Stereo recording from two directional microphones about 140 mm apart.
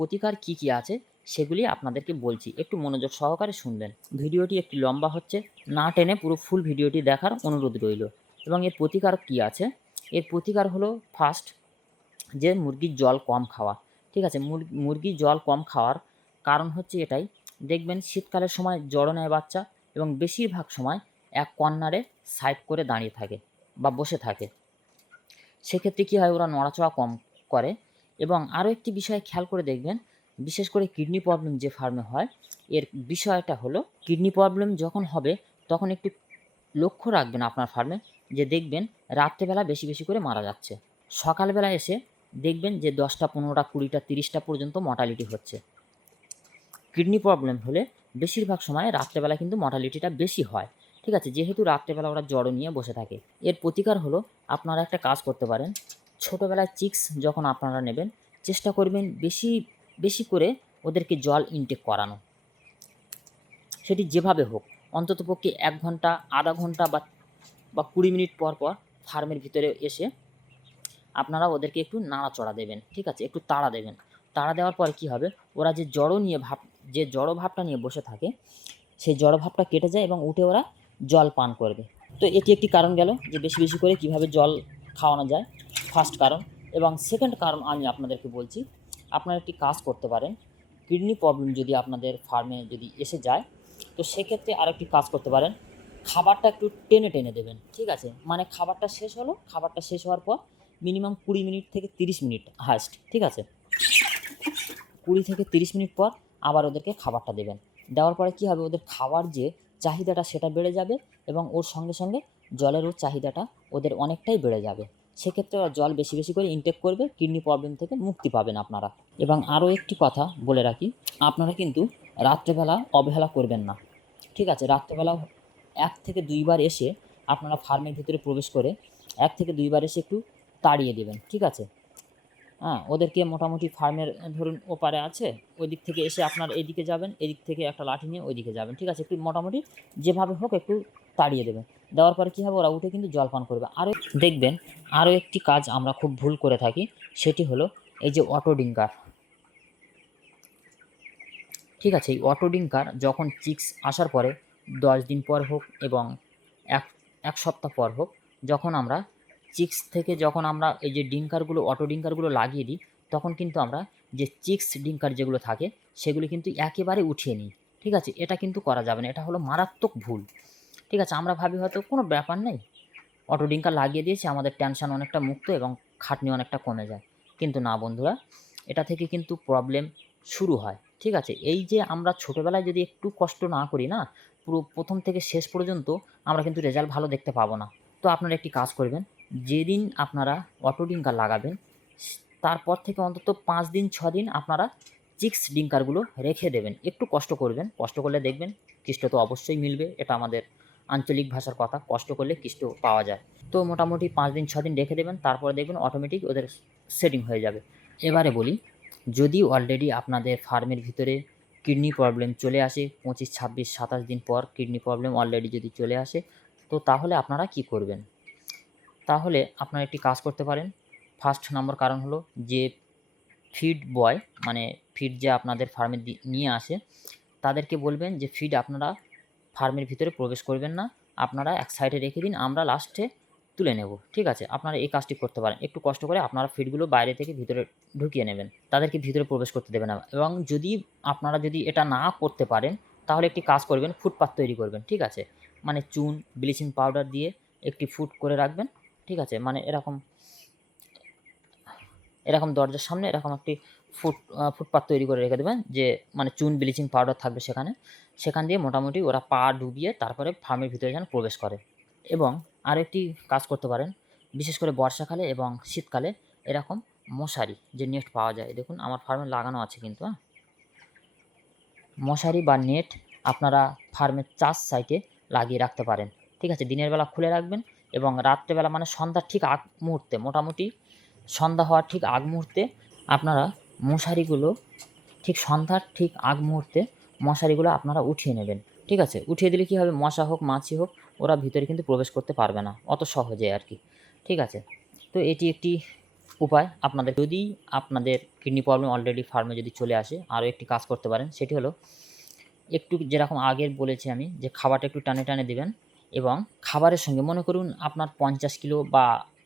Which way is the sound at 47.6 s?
15° left (ahead or behind).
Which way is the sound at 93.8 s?
45° left (ahead or behind).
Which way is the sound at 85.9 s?
50° left (ahead or behind).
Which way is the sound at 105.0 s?
30° left (ahead or behind).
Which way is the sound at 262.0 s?
15° left (ahead or behind).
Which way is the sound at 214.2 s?
15° left (ahead or behind).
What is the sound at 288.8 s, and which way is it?
Speech, centre (ahead or behind).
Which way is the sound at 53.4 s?
Centre (ahead or behind).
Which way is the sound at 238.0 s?
15° left (ahead or behind).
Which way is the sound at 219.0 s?
20° left (ahead or behind).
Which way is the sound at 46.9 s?
Centre (ahead or behind).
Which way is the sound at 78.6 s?
55° left (ahead or behind).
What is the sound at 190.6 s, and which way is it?
A woman's voice, 20° left (ahead or behind).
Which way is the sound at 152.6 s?
20° left (ahead or behind).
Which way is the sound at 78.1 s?
25° left (ahead or behind).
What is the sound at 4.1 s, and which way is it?
Speech, 20° right (ahead or behind).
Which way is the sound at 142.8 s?
30° left (ahead or behind).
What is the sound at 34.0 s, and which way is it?
Speech, 15° right (ahead or behind).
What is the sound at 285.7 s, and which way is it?
Speech, 10° left (ahead or behind).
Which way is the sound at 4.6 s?
Centre (ahead or behind).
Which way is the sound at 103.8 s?
65° left (ahead or behind).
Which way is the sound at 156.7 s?
15° left (ahead or behind).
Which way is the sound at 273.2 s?
30° left (ahead or behind).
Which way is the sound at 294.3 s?
10° left (ahead or behind).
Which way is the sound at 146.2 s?
25° left (ahead or behind).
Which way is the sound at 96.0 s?
45° left (ahead or behind).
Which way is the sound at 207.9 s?
25° left (ahead or behind).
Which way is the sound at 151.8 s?
25° left (ahead or behind).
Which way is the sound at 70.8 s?
10° left (ahead or behind).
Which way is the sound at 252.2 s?
Centre (ahead or behind).